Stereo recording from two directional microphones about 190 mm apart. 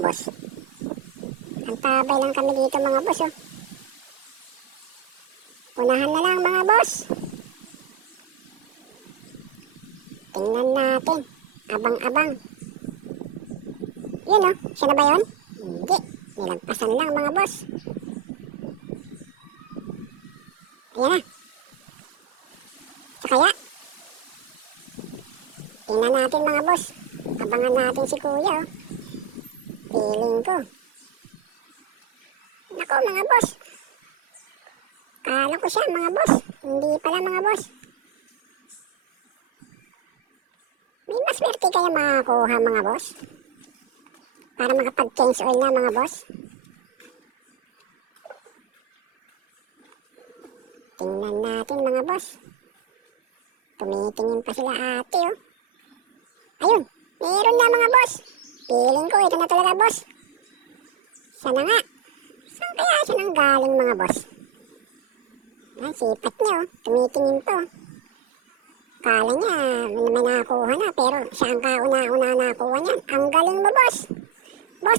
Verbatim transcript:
boss. Antabay lang kami dito mga boss oh. Unahan na lang mga boss. Tingnan natin. Abang-abang. Yun oh. Siya na ba yun? Hindi. Nilagpasan lang mga boss. Ayan na. Sa kaya. Tingnan natin mga boss. Abangan natin si kuya oh. Feeling ko. Nako mga boss. Kala ko siya mga boss. Hindi pala mga boss. May maswerte kaya makakuha mga boss. Para makapag-change oil na mga boss. Tingnan natin mga boss. Tumitingin pa sila ate oh. Ayun. Meron na mga boss. Feeling ko ito na talaga boss. Sana nga. Saan kaya siya nang galing mga boss? Ang sipat niyo. Tumitingin to. Kala niya may nakuha na pero siya ang kauna-una nakuha niyan. Ang galing mo boss.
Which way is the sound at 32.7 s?
30° right (ahead or behind).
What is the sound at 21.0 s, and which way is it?
Speech, 35° right (ahead or behind).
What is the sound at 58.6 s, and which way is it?
Speech, 40° right (ahead or behind).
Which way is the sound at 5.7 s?
35° right (ahead or behind).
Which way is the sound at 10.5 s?
35° right (ahead or behind).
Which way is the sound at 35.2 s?
40° right (ahead or behind).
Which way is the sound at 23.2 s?
35° right (ahead or behind).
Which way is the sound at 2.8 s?
30° right (ahead or behind).